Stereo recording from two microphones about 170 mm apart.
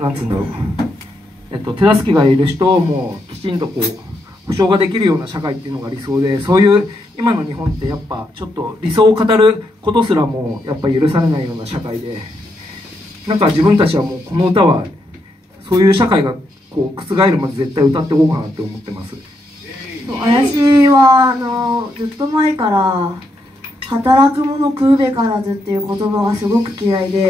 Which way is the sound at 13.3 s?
35° right (ahead or behind).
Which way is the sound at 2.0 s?
25° right (ahead or behind).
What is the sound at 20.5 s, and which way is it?
Speech, 25° right (ahead or behind).